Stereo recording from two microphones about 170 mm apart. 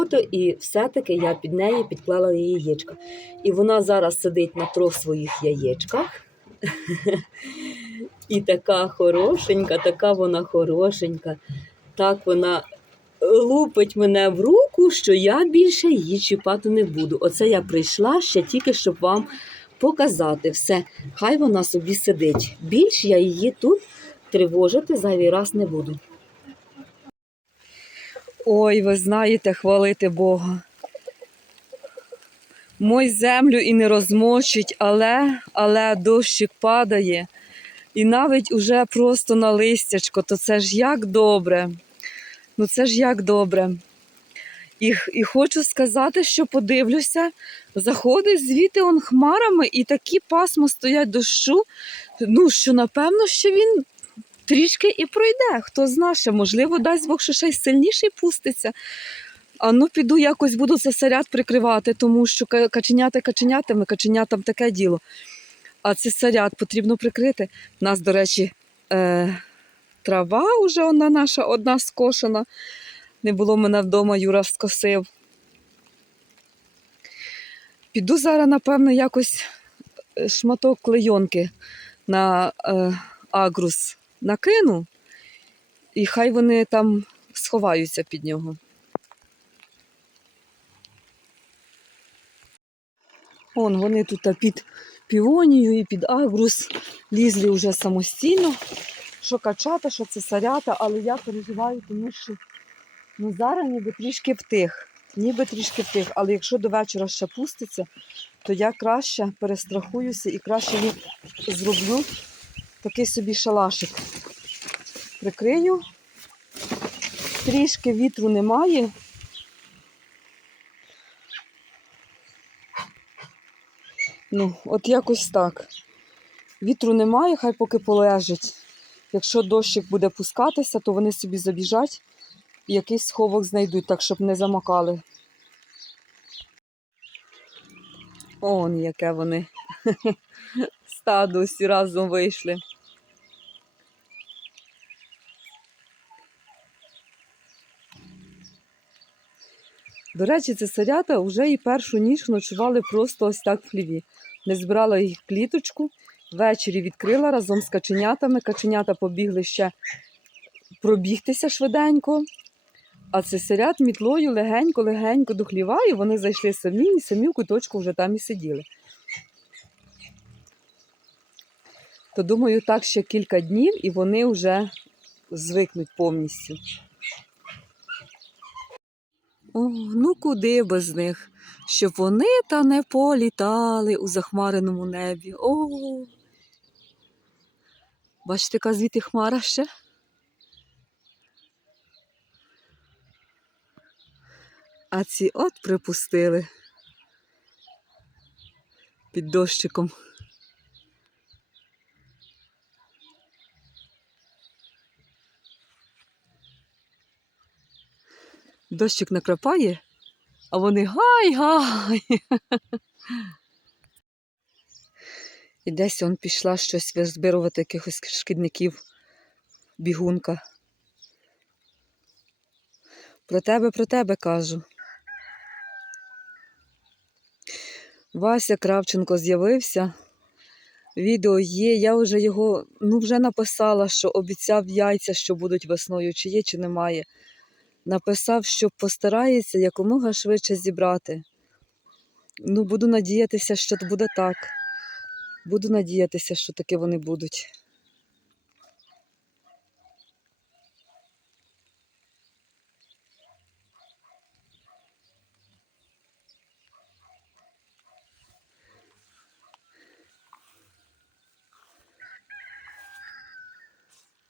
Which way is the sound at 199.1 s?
10° right (ahead or behind).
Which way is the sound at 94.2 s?
25° left (ahead or behind).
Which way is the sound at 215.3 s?
Centre (ahead or behind).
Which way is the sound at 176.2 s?
15° right (ahead or behind).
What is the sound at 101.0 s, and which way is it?
Speech, 15° left (ahead or behind).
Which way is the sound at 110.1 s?
Centre (ahead or behind).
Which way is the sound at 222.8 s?
Centre (ahead or behind).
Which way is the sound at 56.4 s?
Centre (ahead or behind).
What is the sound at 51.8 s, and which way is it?
Speech, 5° right (ahead or behind).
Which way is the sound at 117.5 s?
Centre (ahead or behind).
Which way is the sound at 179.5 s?
Centre (ahead or behind).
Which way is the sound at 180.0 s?
15° right (ahead or behind).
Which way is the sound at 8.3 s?
5° right (ahead or behind).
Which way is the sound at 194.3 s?
10° right (ahead or behind).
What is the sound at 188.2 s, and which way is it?
Speech, centre (ahead or behind).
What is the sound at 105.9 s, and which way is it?
Speech, centre (ahead or behind).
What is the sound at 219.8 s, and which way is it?
Speech, centre (ahead or behind).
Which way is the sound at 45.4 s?
10° right (ahead or behind).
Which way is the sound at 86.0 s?
5° right (ahead or behind).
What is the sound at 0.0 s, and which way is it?
Speech, 5° right (ahead or behind).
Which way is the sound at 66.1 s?
5° left (ahead or behind).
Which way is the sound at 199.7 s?
5° left (ahead or behind).